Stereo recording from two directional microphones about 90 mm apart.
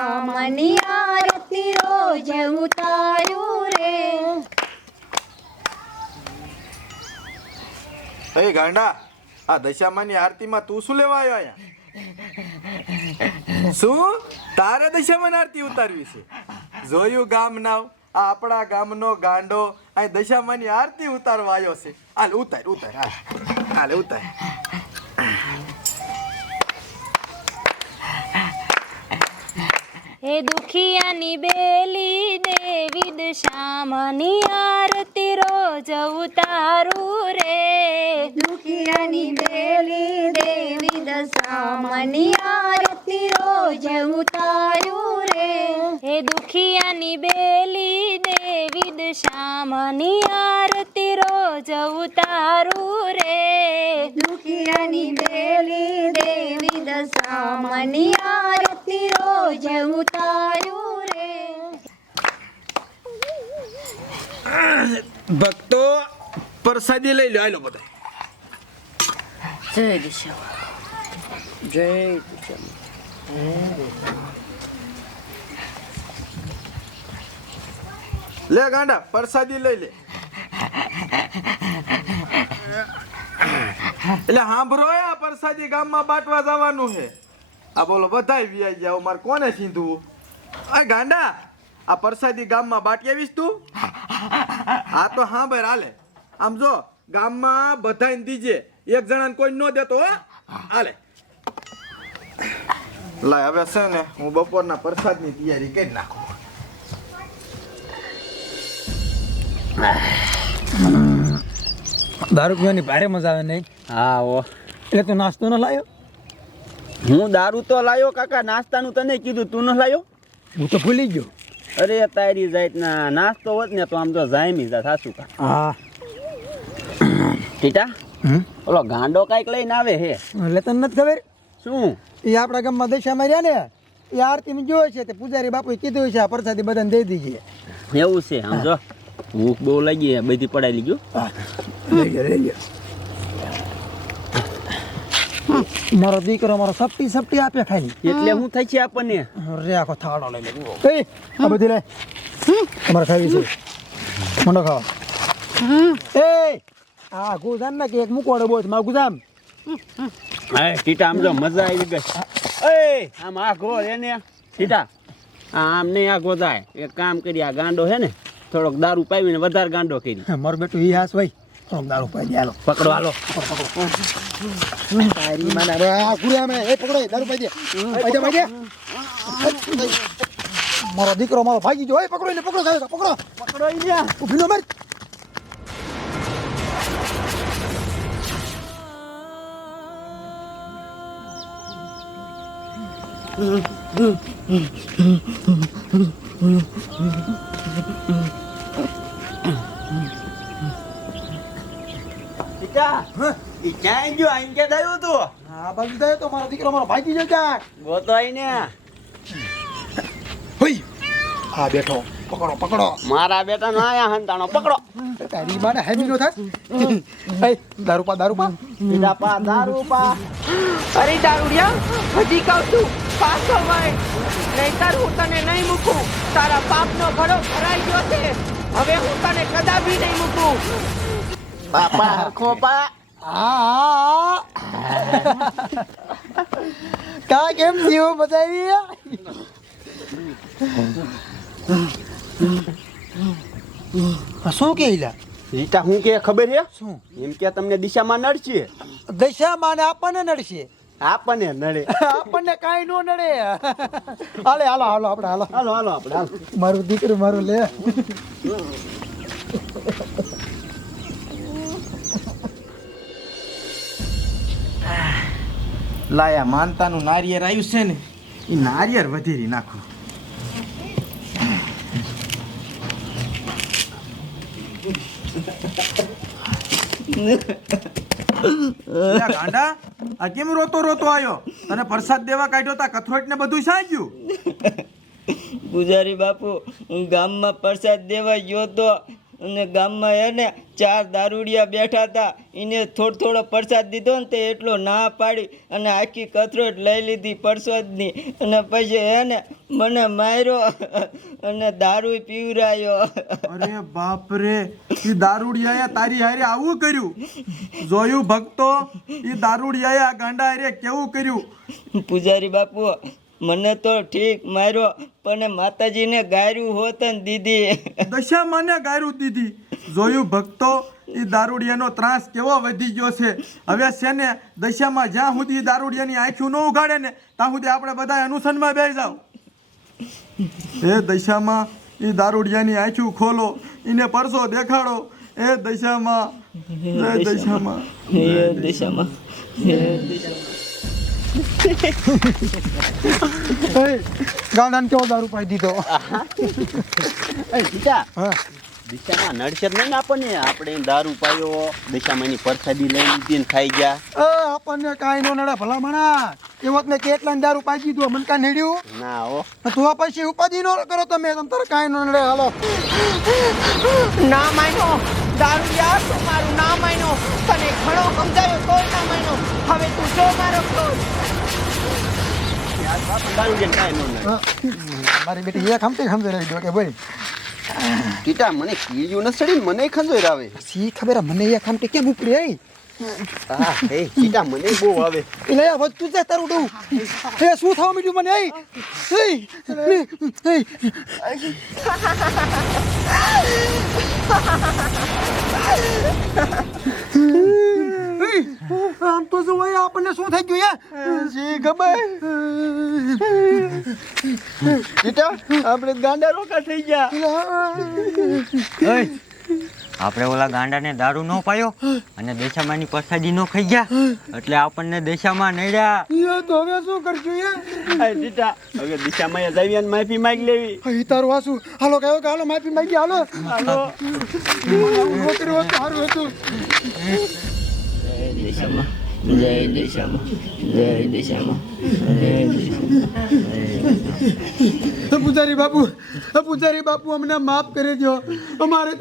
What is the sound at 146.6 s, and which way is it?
Speech, 25° left (ahead or behind).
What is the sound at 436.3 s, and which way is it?
Speech, 50° left (ahead or behind).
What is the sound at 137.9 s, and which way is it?
Speech, 40° left (ahead or behind).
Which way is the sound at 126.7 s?
25° left (ahead or behind).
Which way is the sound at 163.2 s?
30° left (ahead or behind).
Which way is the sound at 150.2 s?
45° left (ahead or behind).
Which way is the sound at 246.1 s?
60° right (ahead or behind).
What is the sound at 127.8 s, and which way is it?
Speech, 30° left (ahead or behind).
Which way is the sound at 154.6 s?
50° left (ahead or behind).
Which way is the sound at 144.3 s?
10° left (ahead or behind).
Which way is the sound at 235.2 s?
10° right (ahead or behind).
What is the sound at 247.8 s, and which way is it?
Wail, 30° right (ahead or behind).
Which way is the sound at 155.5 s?
30° left (ahead or behind).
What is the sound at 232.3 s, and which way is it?
Speech, 40° right (ahead or behind).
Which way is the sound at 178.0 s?
25° right (ahead or behind).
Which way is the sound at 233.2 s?
20° right (ahead or behind).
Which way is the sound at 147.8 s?
25° left (ahead or behind).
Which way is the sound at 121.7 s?
25° left (ahead or behind).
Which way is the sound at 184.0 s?
35° left (ahead or behind).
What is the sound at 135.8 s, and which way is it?
Speech, 70° left (ahead or behind).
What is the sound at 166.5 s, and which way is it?
Speech, 45° left (ahead or behind).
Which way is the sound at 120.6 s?
15° right (ahead or behind).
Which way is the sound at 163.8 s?
35° left (ahead or behind).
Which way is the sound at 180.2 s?
15° right (ahead or behind).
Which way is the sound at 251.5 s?
40° right (ahead or behind).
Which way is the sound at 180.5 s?
Centre (ahead or behind).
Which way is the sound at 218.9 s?
40° right (ahead or behind).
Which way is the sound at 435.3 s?
45° left (ahead or behind).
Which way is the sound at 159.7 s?
35° left (ahead or behind).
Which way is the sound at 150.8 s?
60° left (ahead or behind).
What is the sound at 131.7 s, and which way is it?
Speech, 55° left (ahead or behind).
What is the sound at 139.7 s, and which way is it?
Speech, 45° left (ahead or behind).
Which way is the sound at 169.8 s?
45° left (ahead or behind).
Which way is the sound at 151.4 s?
20° left (ahead or behind).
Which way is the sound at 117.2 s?
25° left (ahead or behind).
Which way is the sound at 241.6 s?
45° right (ahead or behind).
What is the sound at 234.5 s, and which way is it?
Dog, 40° right (ahead or behind).